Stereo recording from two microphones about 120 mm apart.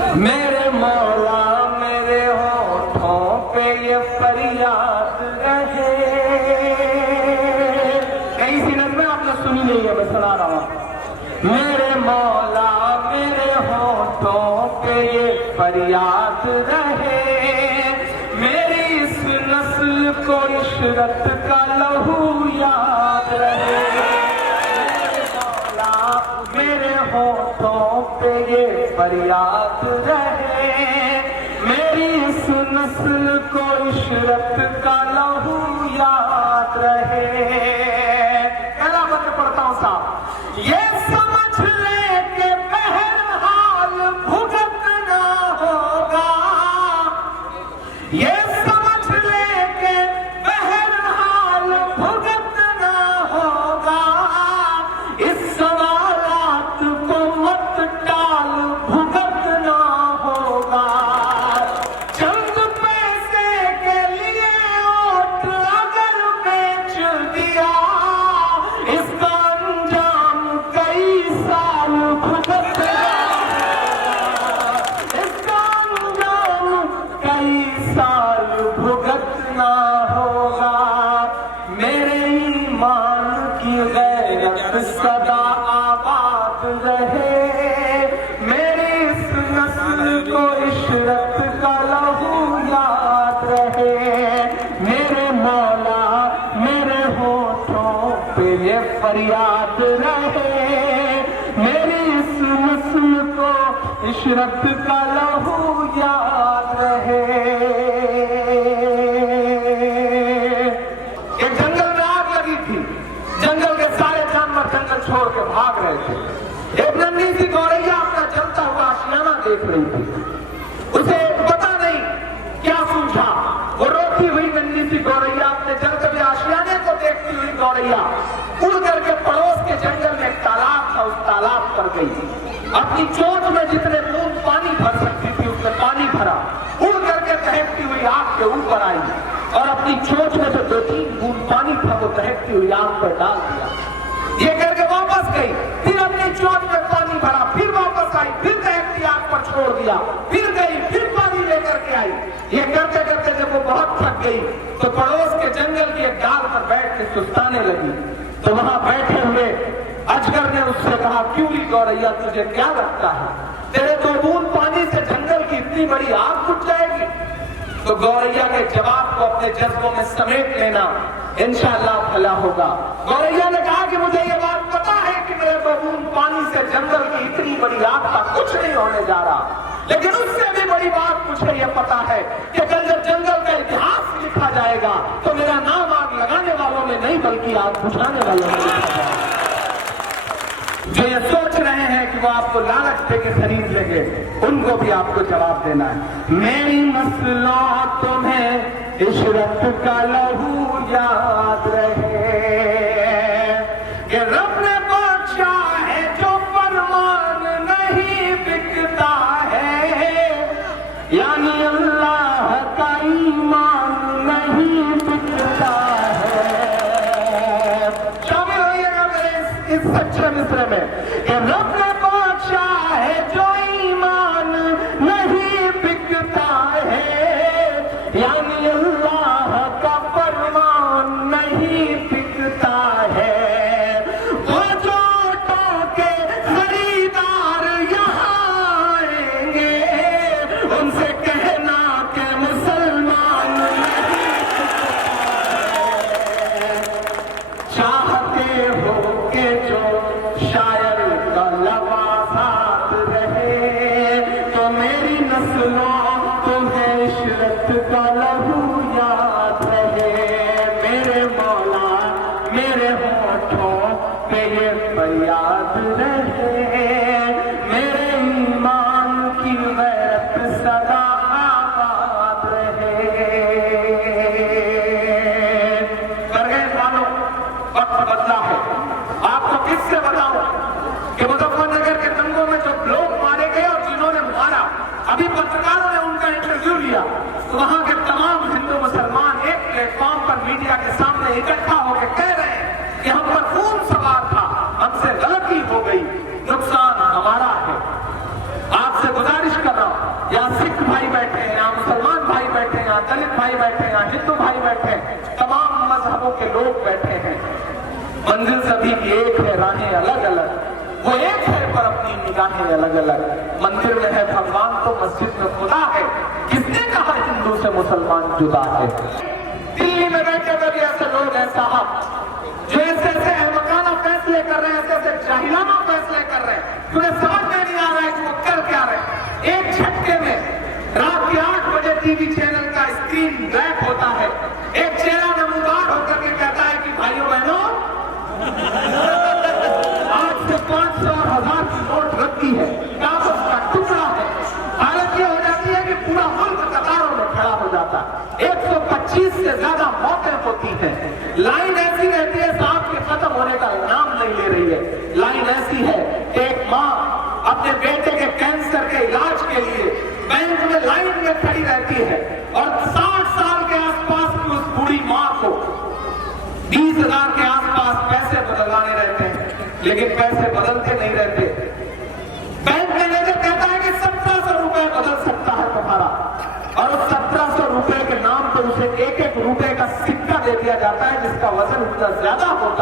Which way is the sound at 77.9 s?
50° right (ahead or behind).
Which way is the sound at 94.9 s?
40° right (ahead or behind).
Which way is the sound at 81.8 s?
55° right (ahead or behind).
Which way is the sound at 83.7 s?
35° right (ahead or behind).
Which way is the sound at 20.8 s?
45° right (ahead or behind).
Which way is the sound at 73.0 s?
Centre (ahead or behind).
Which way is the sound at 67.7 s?
40° right (ahead or behind).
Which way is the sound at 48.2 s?
Centre (ahead or behind).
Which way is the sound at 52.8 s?
35° right (ahead or behind).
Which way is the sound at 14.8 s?
40° right (ahead or behind).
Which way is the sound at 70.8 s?
35° right (ahead or behind).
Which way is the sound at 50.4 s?
Centre (ahead or behind).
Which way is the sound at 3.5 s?
45° right (ahead or behind).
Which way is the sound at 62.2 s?
40° right (ahead or behind).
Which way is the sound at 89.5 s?
35° right (ahead or behind).